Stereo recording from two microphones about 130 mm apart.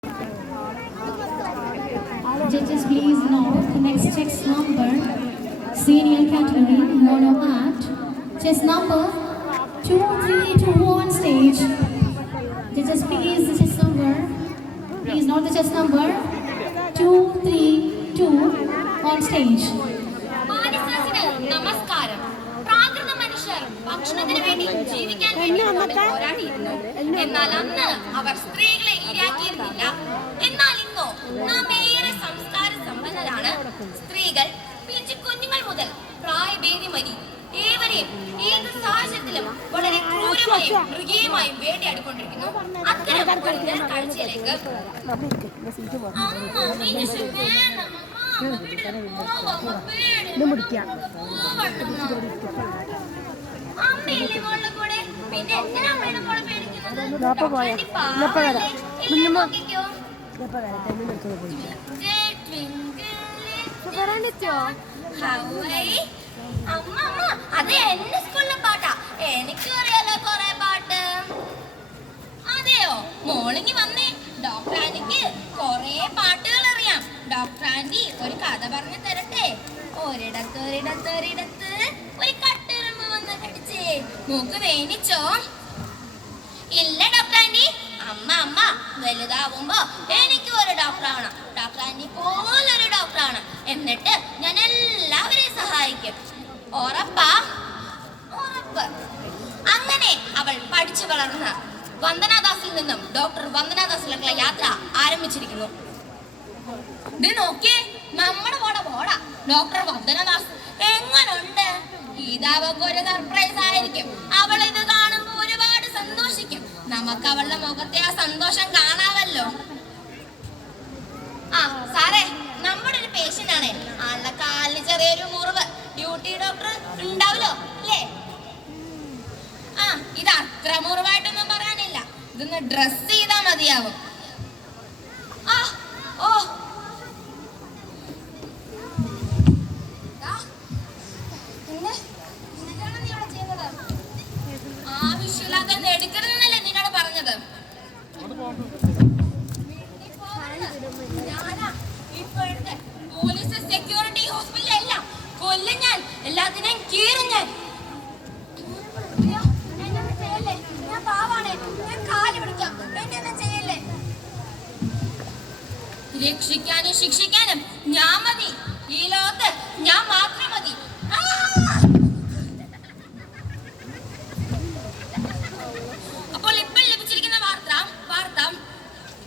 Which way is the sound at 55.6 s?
75° left (ahead or behind).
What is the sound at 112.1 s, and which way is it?
A woman's voice, centre (ahead or behind).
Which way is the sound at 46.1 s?
10° right (ahead or behind).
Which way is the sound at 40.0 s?
50° left (ahead or behind).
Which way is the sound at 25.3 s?
55° left (ahead or behind).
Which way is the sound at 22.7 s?
5° right (ahead or behind).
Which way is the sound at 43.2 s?
70° left (ahead or behind).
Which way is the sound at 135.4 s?
Centre (ahead or behind).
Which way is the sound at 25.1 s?
5° right (ahead or behind).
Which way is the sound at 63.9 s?
30° left (ahead or behind).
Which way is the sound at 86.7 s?
Centre (ahead or behind).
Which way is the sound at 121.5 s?
Centre (ahead or behind).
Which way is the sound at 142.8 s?
Centre (ahead or behind).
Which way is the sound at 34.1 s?
5° right (ahead or behind).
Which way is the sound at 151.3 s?
Centre (ahead or behind).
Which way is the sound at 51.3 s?
5° right (ahead or behind).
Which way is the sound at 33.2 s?
5° right (ahead or behind).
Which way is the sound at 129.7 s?
Centre (ahead or behind).